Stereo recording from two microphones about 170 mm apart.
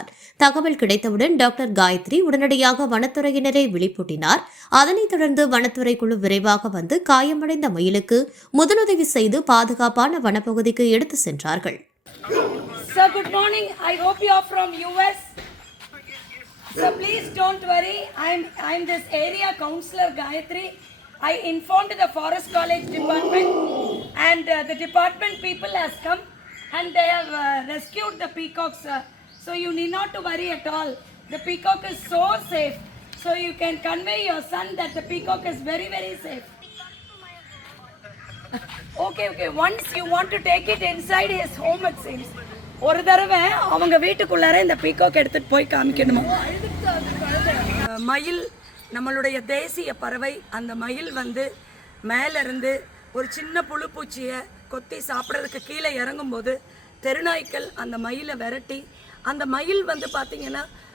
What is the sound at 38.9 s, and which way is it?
Speech, centre (ahead or behind).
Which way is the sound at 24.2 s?
15° left (ahead or behind).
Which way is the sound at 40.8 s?
5° right (ahead or behind).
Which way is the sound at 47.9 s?
Centre (ahead or behind).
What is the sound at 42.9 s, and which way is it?
Speech, 30° right (ahead or behind).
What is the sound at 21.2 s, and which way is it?
A woman's voice, 15° left (ahead or behind).